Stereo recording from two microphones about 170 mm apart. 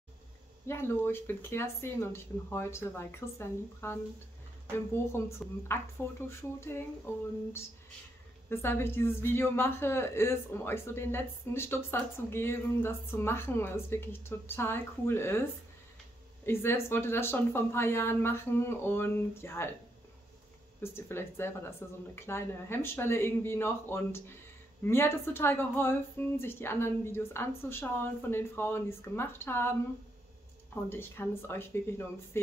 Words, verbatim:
Ja, hallo, ich bin Kerstin und ich bin heute bei Christian Liebrandt in Bochum zum Aktfotoshooting. Und weshalb ich dieses Video mache, ist, um euch so den letzten Stupser zu geben, das zu machen, weil es wirklich total cool ist. Ich selbst wollte das schon vor ein paar Jahren machen und ja, wisst ihr vielleicht selber, das ist ja so eine kleine Hemmschwelle irgendwie noch, und mir hat es total geholfen, sich die anderen Videos anzuschauen von den Frauen, die es gemacht haben. Und ich kann es euch wirklich nur empfehlen.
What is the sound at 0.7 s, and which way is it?
A woman's voice, 15° left (ahead or behind).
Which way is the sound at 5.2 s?
15° left (ahead or behind).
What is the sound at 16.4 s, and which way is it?
Speech, 15° left (ahead or behind).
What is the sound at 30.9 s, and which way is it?
Speech, 15° left (ahead or behind).